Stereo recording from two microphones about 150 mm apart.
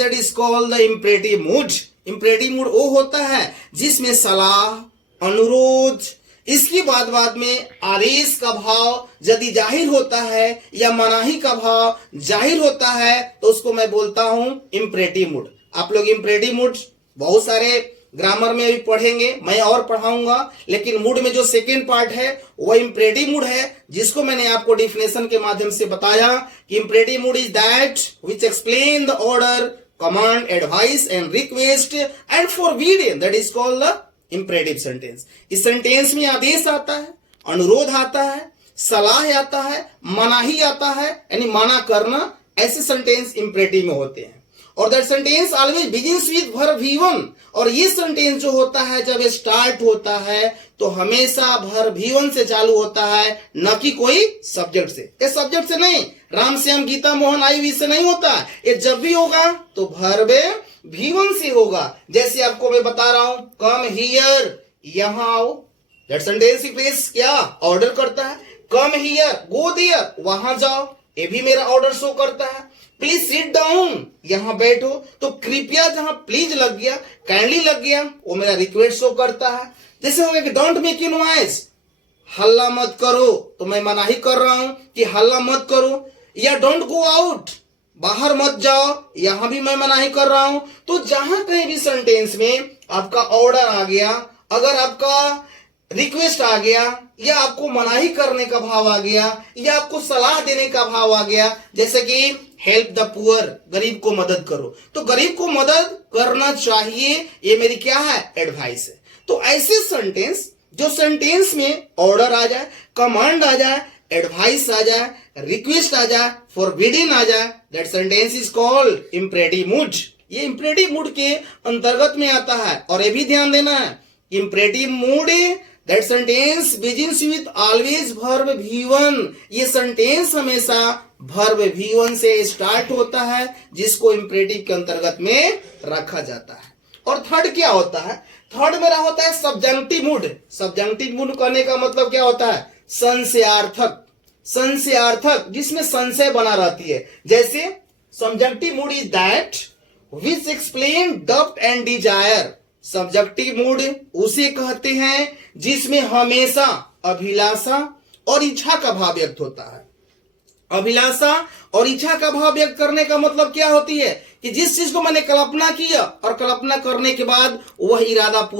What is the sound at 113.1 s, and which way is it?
Speech, 55° left (ahead or behind).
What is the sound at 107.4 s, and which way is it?
Speech, 50° left (ahead or behind).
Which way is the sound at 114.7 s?
35° left (ahead or behind).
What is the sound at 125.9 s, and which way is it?
Speech, 45° left (ahead or behind).